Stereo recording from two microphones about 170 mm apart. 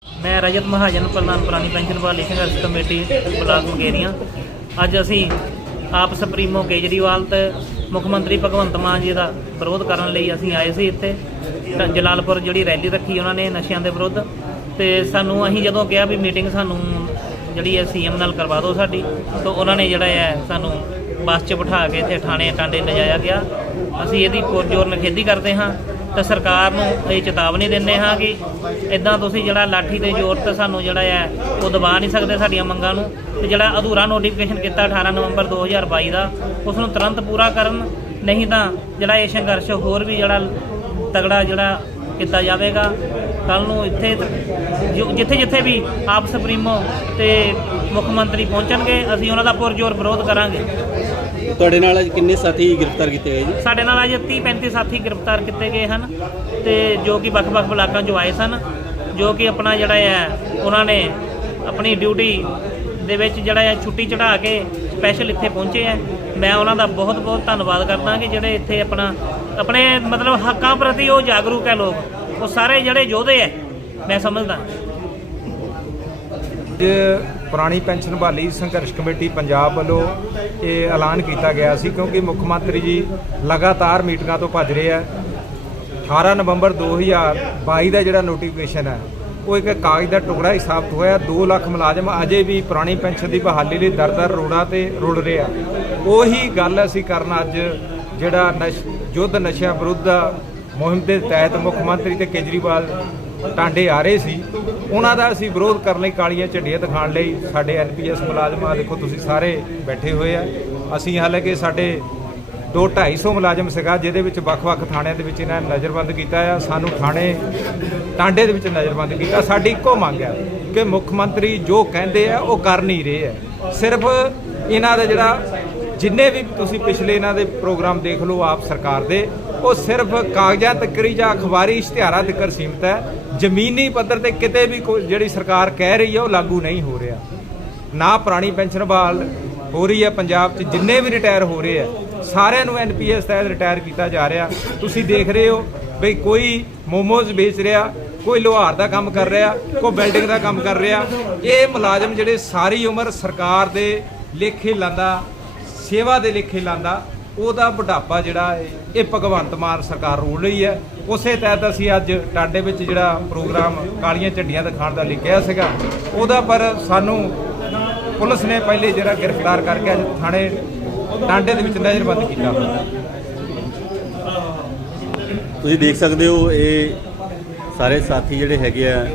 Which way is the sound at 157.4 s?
5° right (ahead or behind).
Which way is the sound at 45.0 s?
10° right (ahead or behind).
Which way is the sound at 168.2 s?
10° right (ahead or behind).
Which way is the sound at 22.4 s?
5° right (ahead or behind).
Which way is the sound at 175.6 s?
20° right (ahead or behind).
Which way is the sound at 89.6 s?
10° right (ahead or behind).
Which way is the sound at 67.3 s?
10° right (ahead or behind).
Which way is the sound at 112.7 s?
5° right (ahead or behind).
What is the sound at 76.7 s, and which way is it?
A man's voice, 10° right (ahead or behind).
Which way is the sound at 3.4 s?
15° right (ahead or behind).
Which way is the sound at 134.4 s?
10° right (ahead or behind).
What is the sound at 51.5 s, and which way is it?
A man's voice, 35° right (ahead or behind).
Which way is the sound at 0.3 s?
15° right (ahead or behind).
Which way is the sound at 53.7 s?
10° right (ahead or behind).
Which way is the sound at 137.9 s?
5° right (ahead or behind).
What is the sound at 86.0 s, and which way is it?
A man's voice, 10° right (ahead or behind).